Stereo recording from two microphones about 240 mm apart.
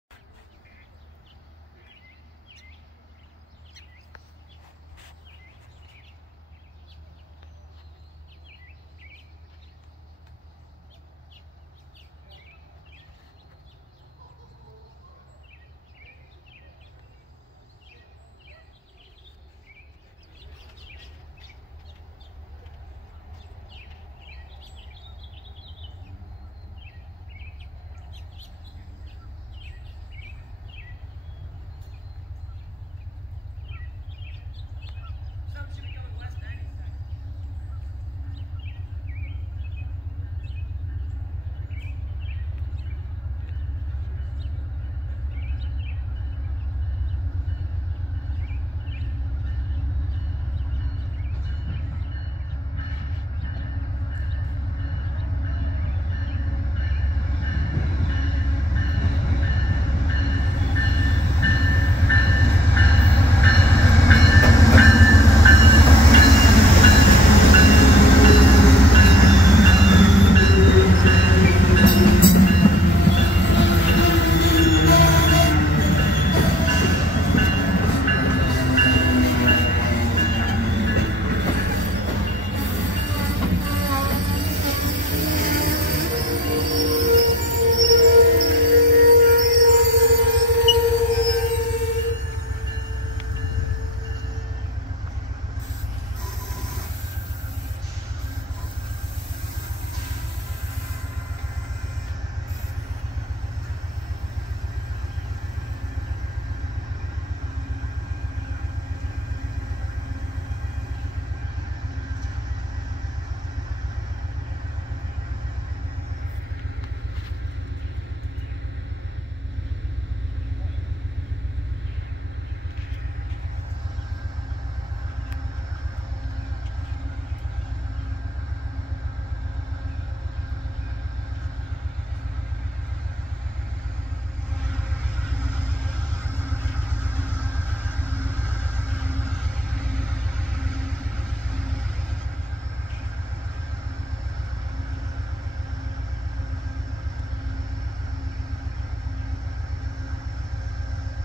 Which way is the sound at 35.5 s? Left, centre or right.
Right.